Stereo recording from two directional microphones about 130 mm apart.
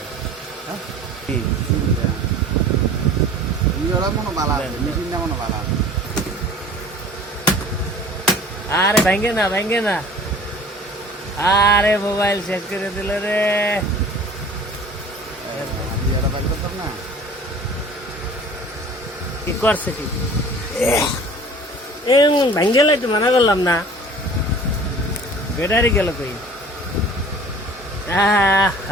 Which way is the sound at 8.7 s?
20° left (ahead or behind).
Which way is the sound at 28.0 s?
20° left (ahead or behind).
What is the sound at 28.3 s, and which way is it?
Speech, 15° left (ahead or behind).